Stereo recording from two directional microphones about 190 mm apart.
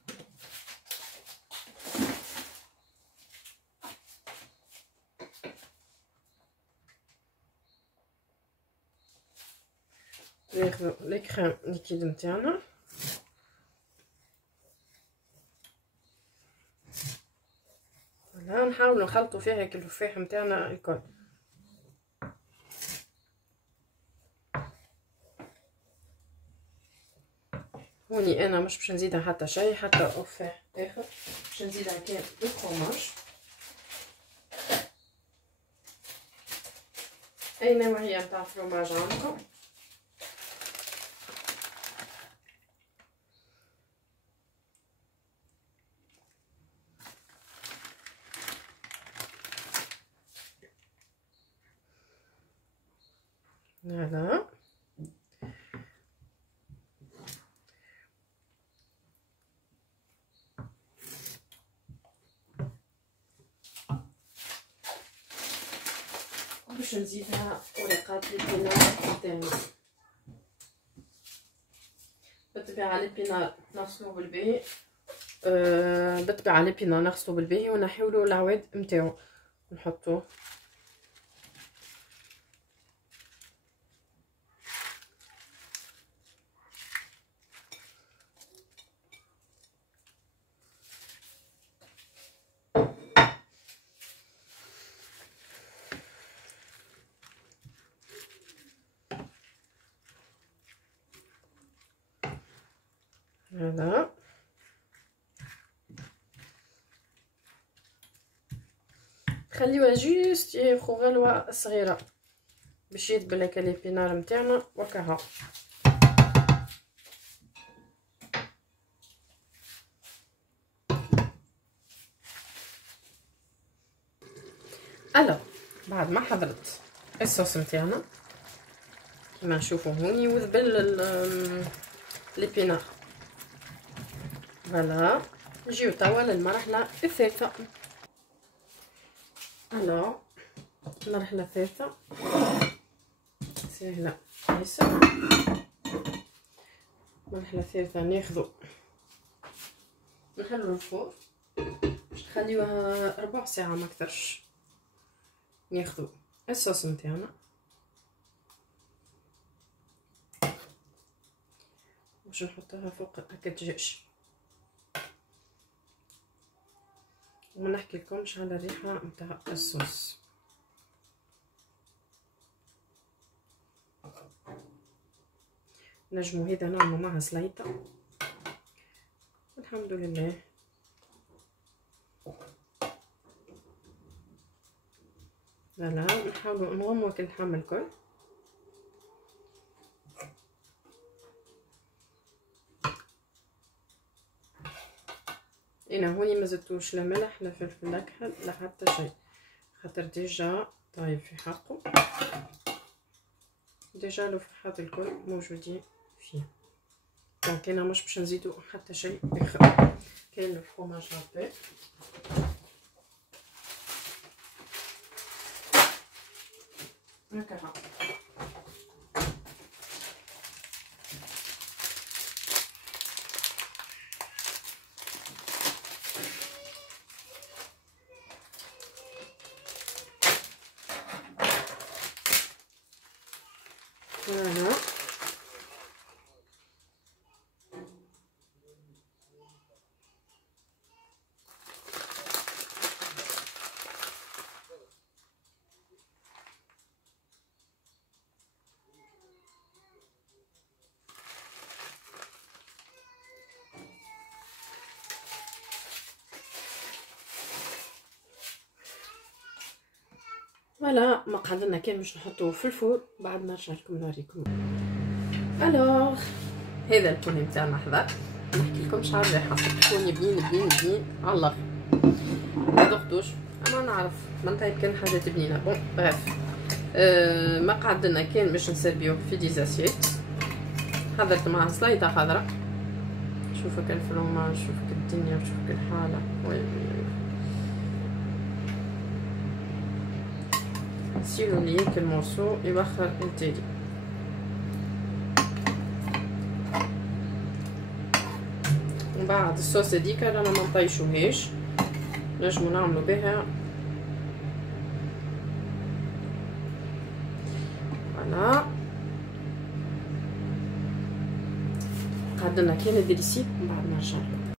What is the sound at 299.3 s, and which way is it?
Speech, 25° left (ahead or behind).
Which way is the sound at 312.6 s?
25° left (ahead or behind).